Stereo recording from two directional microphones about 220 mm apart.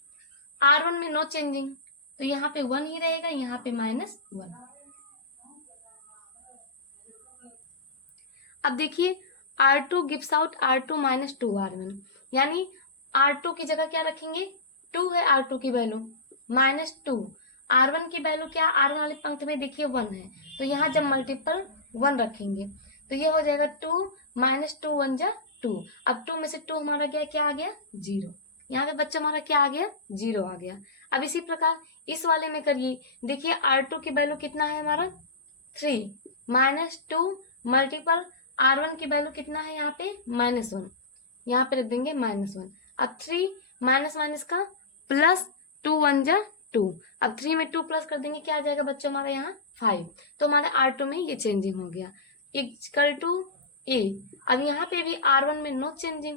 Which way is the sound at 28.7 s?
50° left (ahead or behind).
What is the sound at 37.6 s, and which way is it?
A woman's voice, 45° left (ahead or behind).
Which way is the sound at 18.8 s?
45° left (ahead or behind).